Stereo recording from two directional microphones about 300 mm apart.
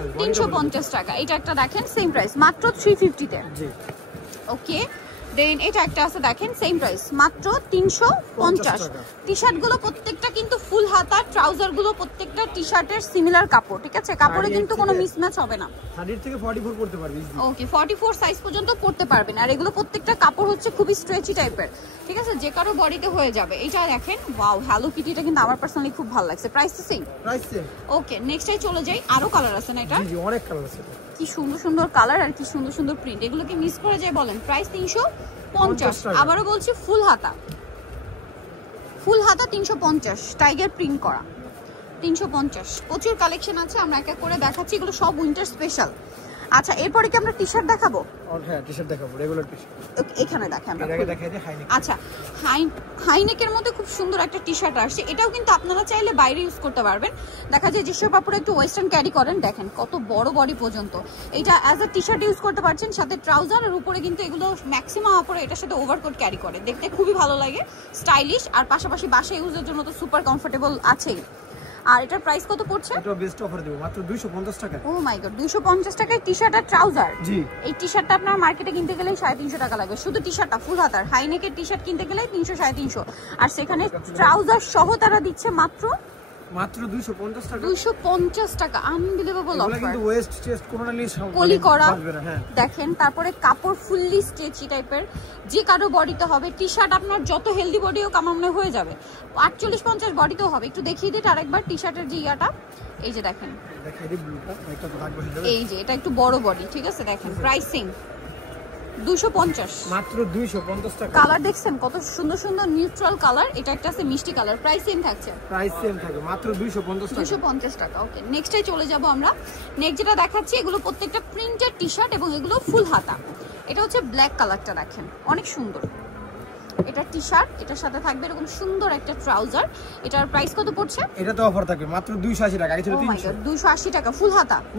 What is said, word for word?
তিনশো পঞ্চাশ টাকা। এটা একটা দেখেন সেম প্রাইস মাত্র থ্রি ফিফটি তে। ওকে, দেন এটা একটা আছে দেখেন সেম প্রাইস মাত্র তিনশো পঞ্চাশ। টি শার্ট গুলো প্রত্যেকটা কিন্তু ফুল হাতা, ট্রাউজার গুলো প্রত্যেকটা টি শার্টের সিমিলার কাপড়, ঠিক আছে? কাপড়ে কিন্তু কোনো মিসম্যাচ হবে না। থার্টি থেকে ফর্টি ফোর পড়তে পারবে। ওকে, ফর্টি ফোর সাইজ পর্যন্ত পড়তে পারবেন। আর এগুলো প্রত্যেকটা কাপড় হচ্ছে খুবই স্ট্রেচি টাইপের, ঠিক আছে? যে কারো বডিতে হয়ে যাবে। এটা দেখেন ওয়াও, হ্যালো কিটিটা কিন্তু আমার পার্সোনালি খুব ভালো লাগছে। প্রাইস তো সেম, প্রাইস সেম। ওকে, নেক্সটে চলে যাই। আরো কালার আছে না? এটা জি অনেক কালার আছে। কি সুন্দর সুন্দর কালার আর কি সুন্দর সুন্দর প্রিন্ট, এগুলো কি মিস করে যায় বলেন? প্রাইস তিনশো পঞ্চাশ। আবারও বলছি ফুল হাতা, ফুল হাতা তিনশো পঞ্চাশ, টাইগার প্রিন্ট করা তিনশো পঞ্চাশ। প্রচুর কালেকশন আছে, আমরা এক এক করে দেখাচ্ছি। এগুলো সব উইন্টার স্পেশাল। আচ্ছা, এরপরে কি আমরা টি শার্ট দেখাবো? হ্যাঁ, টি শার্ট দেখাবো, রেগুলার টি শার্ট। এখানে দেখেন আমরা, আগে দেখাই দিই হাইনেক। আচ্ছা, হাই হাইনেকের মধ্যে খুব সুন্দর একটা টি শার্ট আসছে। এটাও কিন্তু আপনারা চাইলে বাইরে ইউজ করতে পারবেন। দেখা যায় যেসব আপনারা একটু ওয়েস্টার্ন ক্যারি করেন, দেখেন কত বড় বডি পর্যন্ত। এটা as a T shirt use করতে পারছেন, সাথে ট্রাউজার। আর উপরে কিন্তু এগুলো ম্যাক্সিমাম আপনারা এটার সাথে ওভারকোট ক্যারি করে, দেখতে খুবই ভালো লাগে, স্টাইলিশ। আর পাশাপাশি বাসা ইউজের জন্য তো সুপার কমফোর্টেবল আছেই। আর এটার প্রাইস কত পড়ছে? এটা বেস্ট অফার দেব মাত্র দুইশো পঞ্চাশ টাকা। ও মাই গড, দুইশো পঞ্চাশ টাকায় টি-শার্ট আর ট্রাউজার। জি, এই টি-শার্টটা আপনার মার্কেটে কিনতে গেলে সাড়ে তিনশো টাকা লাগবে। শুধু টি-শার্টটা ফুল হাতার হাইনেকের টি-শার্ট কিনতে গেলে তিনশো সাড়ে তিনশো, আর সেখানে ট্রাউজার সহ তারা দিচ্ছে মাত্র মাত্র দুইশো পঞ্চাশ টাকা। দুইশো পঞ্চাশ টাকা, আনবিলিভেবল অফার। কিন্তু ওয়েস্ট চেস্ট কোনটা নিয়ে পলি করা দেখেন। তারপরে কাপড় ফুললি স্ট্রেচি টাইপের, যে কারো বডিতে হবে। টি-শার্ট আপনার যত হেলদি বডি হোক আমার মনে হয়ে যাবে, আটচল্লিশ পঞ্চাশ বডিতেও হবে। একটু দেখিয়ে দিই আরেকবার টি-শার্টের যে ইয়াটা, এই যে দেখেন, এই যে এটা একটু বড় বডি, ঠিক আছে? দেখেন প্রাইসিং দুইশো পঞ্চাশ, মাত্র দুইশো পঞ্চাশ টাকা। কালার দেখছেন কত সুন্দর সুন্দর নিউট্রাল কালার। এটা একটা আছে মিষ্টি কালার। প্রাইস সেম থাকছে, প্রাইস সেম থাকবে মাত্র দুইশো পঞ্চাশ টাকা। দুইশো পঞ্চাশ টাকা। ওকে, নেক্সটে চলে যাব আমরা। নেক্সট যেটা দেখাচ্ছি, এগুলো প্রত্যেকটা প্রিন্টেড টি-শার্ট এবং এগুলো ফুল হাতা। এটা হচ্ছে ব্ল্যাক কালারটা, দেখেন অনেক সুন্দর। এটা টি-শার্ট, এটার সাথে থাকবে এরকম সুন্দর একটা ট্রাউজার। এটার প্রাইস কত পড়ছে? এটা তো অফার থাকবে মাত্র দুইশো আশি টাকা। আগে ছিল তিনশো। দুইশো আশি টাকা ফুল হাতা।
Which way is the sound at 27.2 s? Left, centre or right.
Centre.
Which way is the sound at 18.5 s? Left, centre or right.
Centre.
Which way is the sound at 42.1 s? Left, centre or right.
Centre.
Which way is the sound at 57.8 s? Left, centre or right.
Left.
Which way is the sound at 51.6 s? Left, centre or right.
Centre.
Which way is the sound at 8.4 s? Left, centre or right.
Left.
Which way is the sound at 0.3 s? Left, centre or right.
Centre.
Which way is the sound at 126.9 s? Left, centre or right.
Centre.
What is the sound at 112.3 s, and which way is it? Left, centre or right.
A woman's voice, centre.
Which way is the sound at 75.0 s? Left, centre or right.
Centre.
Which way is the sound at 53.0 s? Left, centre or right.
Centre.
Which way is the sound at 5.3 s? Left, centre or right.
Centre.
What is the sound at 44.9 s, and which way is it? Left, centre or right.
Speech, centre.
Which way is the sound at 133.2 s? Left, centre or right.
Centre.